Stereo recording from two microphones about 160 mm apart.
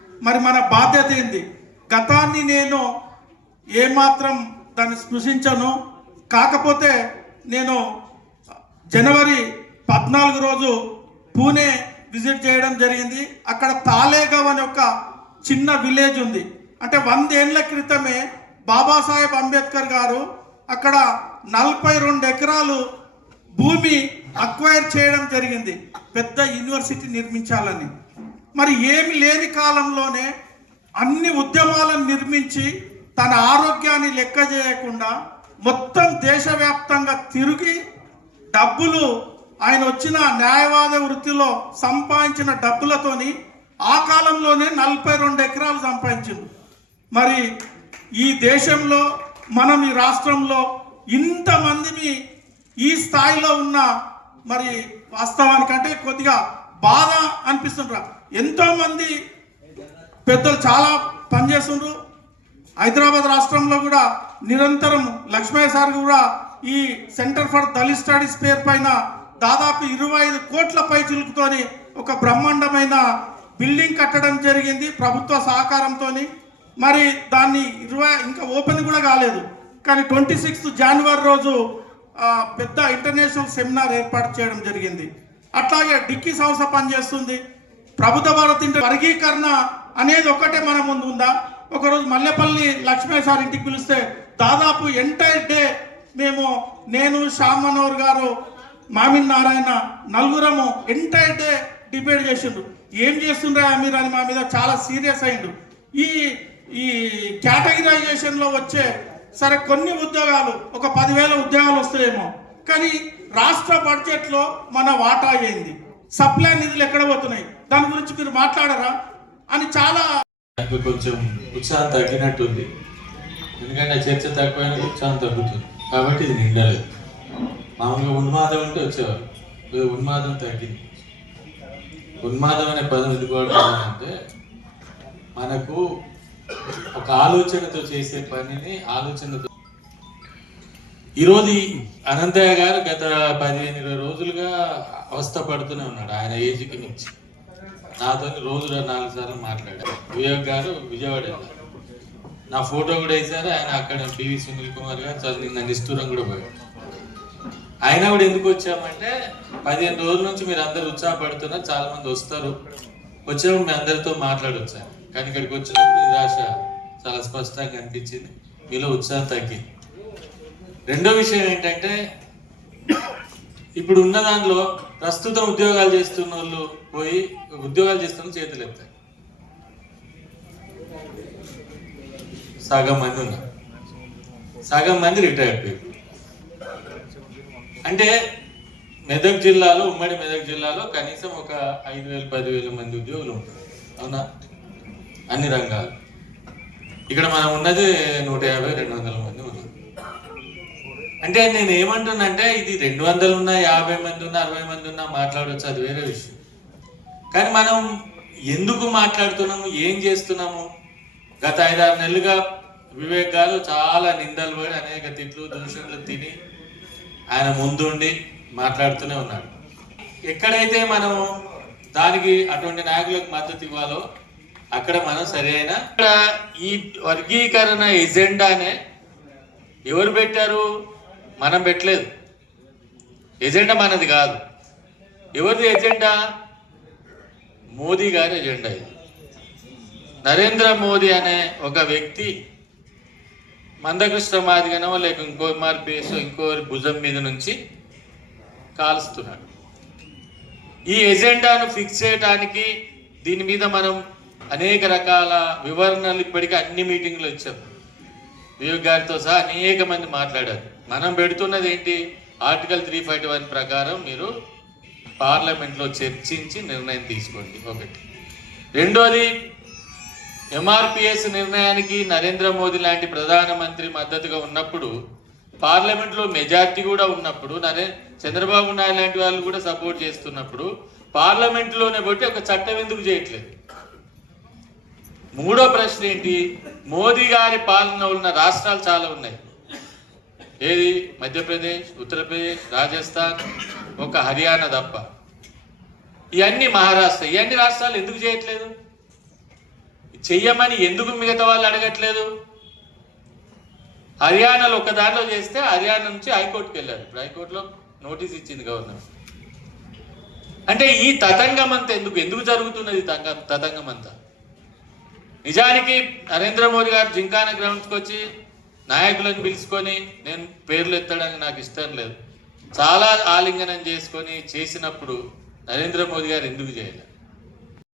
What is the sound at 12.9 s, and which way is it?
Speech, 60° right (ahead or behind).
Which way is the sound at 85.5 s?
60° right (ahead or behind).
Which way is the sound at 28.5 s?
55° right (ahead or behind).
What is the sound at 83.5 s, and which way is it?
A man's voice, 55° right (ahead or behind).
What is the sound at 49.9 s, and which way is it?
A woman's voice, 55° right (ahead or behind).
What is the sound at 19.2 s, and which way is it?
Speech, 60° right (ahead or behind).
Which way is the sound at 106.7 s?
60° right (ahead or behind).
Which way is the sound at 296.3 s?
50° right (ahead or behind).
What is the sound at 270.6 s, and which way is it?
A man's voice, 50° right (ahead or behind).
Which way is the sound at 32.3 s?
60° right (ahead or behind).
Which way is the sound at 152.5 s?
40° right (ahead or behind).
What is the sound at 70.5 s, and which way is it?
A man's voice, 60° right (ahead or behind).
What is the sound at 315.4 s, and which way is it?
A man's voice, 50° right (ahead or behind).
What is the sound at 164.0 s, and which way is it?
A man's voice, 45° right (ahead or behind).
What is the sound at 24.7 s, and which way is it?
A man's voice, 55° right (ahead or behind).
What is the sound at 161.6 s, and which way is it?
A man's voice, 40° right (ahead or behind).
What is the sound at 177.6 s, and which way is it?
A man's voice, 40° right (ahead or behind).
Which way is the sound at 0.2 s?
55° right (ahead or behind).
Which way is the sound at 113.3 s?
60° right (ahead or behind).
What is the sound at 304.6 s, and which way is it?
A man's voice, 50° right (ahead or behind).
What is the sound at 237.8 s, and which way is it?
A man's voice, 50° right (ahead or behind).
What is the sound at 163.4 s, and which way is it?
A man's voice, 40° right (ahead or behind).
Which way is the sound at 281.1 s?
50° right (ahead or behind).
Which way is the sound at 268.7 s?
45° right (ahead or behind).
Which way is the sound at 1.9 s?
55° right (ahead or behind).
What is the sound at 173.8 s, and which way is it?
A man's voice, 40° right (ahead or behind).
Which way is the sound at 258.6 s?
45° right (ahead or behind).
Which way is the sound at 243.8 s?
50° right (ahead or behind).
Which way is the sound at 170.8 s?
40° right (ahead or behind).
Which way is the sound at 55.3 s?
55° right (ahead or behind).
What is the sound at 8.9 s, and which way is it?
A man's voice, 55° right (ahead or behind).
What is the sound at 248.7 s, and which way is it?
A man's voice, 50° right (ahead or behind).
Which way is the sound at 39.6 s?
60° right (ahead or behind).